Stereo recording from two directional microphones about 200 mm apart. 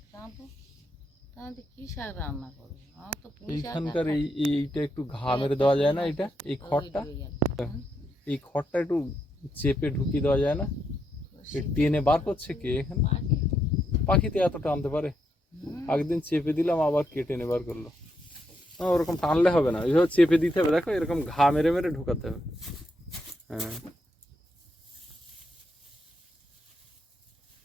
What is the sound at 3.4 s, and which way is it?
Speech, 20° left (ahead or behind).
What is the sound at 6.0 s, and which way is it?
Speech, 5° left (ahead or behind).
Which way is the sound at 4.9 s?
20° left (ahead or behind).